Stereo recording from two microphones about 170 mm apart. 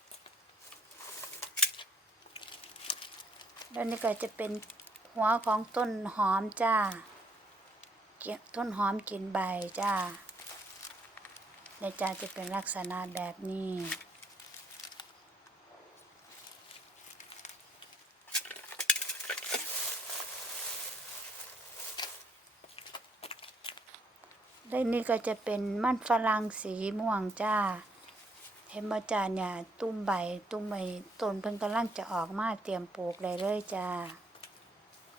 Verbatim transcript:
แล้วนี่ก็จะเป็นหัวของต้นหอมจ้าเกี่ยต้นหอมกินใบจ้าเนี่ยจ้าจะเป็นลักษณะแบบนี้และนี่ก็จะเป็นมันฝรั่งสีม่วงจ้าเห็นบ่จ้าเนี่ยตุ้มใบตุ้มใบต้นเพิ่นกำลังจะออกมาเตรียมปลูกได้เลยจ้า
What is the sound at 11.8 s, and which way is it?
Speech, 10° right (ahead or behind).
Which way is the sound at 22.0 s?
25° left (ahead or behind).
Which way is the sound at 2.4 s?
30° left (ahead or behind).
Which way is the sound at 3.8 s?
10° right (ahead or behind).